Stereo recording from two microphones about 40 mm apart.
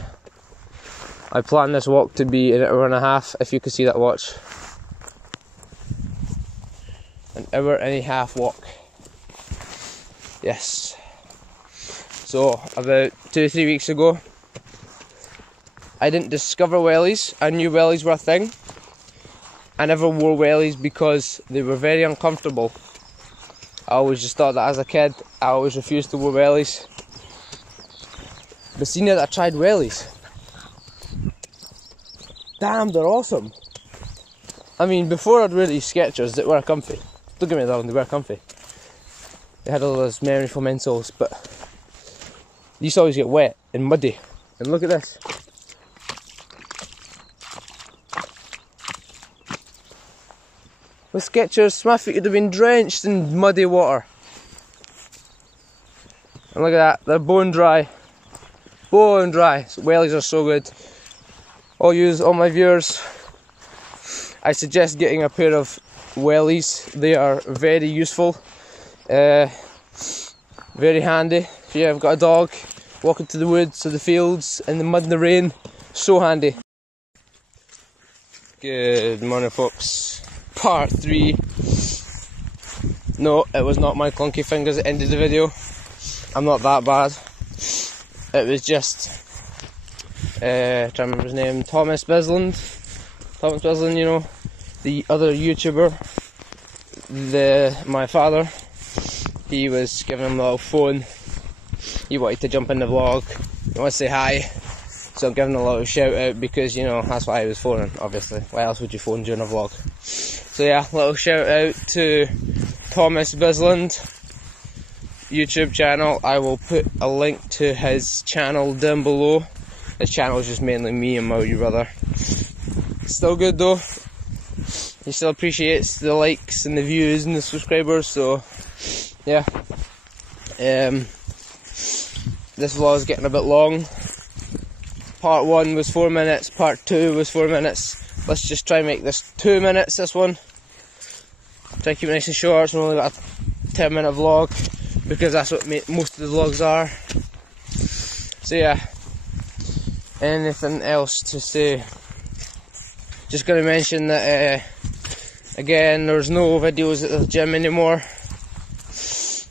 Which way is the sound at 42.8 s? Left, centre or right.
Centre.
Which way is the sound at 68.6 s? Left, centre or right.
Centre.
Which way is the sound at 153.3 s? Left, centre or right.
Centre.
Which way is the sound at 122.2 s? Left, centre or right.
Left.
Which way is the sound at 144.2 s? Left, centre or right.
Left.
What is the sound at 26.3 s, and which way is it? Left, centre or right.
Speech, centre.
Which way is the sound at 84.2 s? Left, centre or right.
Centre.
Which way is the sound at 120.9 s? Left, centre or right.
Centre.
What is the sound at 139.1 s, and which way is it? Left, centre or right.
Speech, left.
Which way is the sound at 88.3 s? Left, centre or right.
Centre.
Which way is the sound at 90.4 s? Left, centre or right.
Centre.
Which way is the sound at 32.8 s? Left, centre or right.
Right.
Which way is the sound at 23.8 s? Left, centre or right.
Centre.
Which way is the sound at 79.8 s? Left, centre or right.
Centre.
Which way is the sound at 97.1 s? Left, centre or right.
Centre.